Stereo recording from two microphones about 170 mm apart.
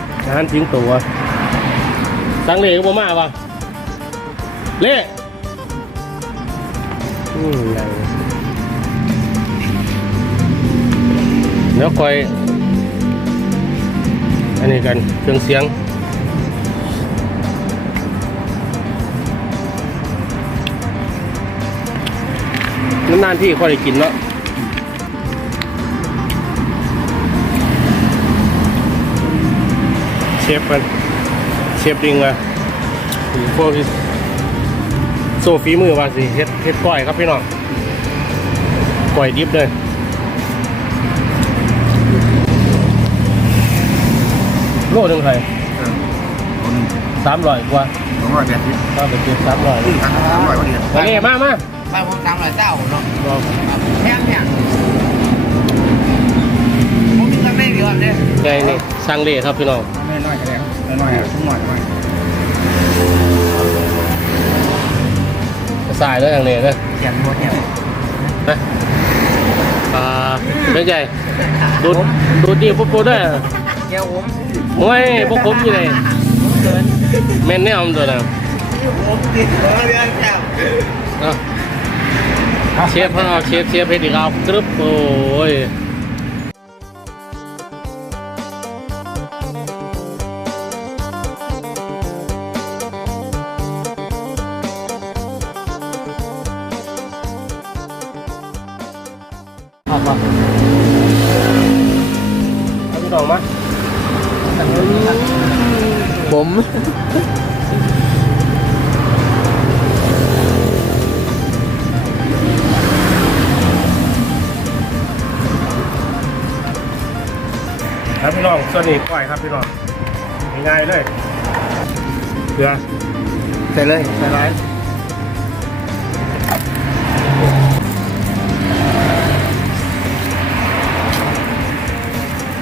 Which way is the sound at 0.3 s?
15° left (ahead or behind).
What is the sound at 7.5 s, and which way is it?
Speech, centre (ahead or behind).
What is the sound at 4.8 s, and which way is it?
Speech, 40° left (ahead or behind).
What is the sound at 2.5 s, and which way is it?
Speech, 30° left (ahead or behind).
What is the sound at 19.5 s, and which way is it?
Music, centre (ahead or behind).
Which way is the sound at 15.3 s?
10° left (ahead or behind).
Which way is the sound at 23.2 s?
5° left (ahead or behind).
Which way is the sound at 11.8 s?
Centre (ahead or behind).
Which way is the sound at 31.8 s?
Centre (ahead or behind).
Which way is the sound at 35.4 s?
5° left (ahead or behind).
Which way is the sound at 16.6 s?
Centre (ahead or behind).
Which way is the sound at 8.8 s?
Centre (ahead or behind).